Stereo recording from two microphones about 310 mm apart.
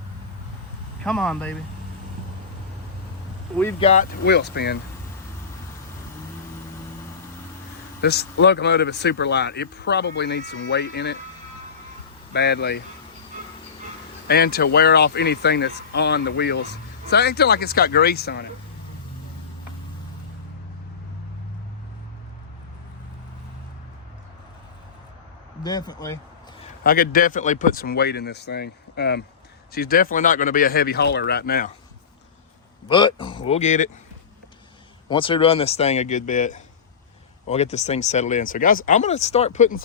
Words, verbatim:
Come on, baby. We've got wheel spin. This locomotive is super light. It probably needs some weight in it badly. And to wear off anything that's on the wheels. So I feel like it's got grease on it. Definitely. I could definitely put some weight in this thing. Um, she's definitely not going to be a heavy hauler right now. But we'll get it. Once we run this thing a good bit, we'll get this thing settled in. So guys, I'm going to start putting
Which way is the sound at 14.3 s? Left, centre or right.
Left.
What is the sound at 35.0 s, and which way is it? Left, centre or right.
Speech, centre.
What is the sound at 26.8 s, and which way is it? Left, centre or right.
Speech, left.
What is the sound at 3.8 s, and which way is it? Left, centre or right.
Speech, centre.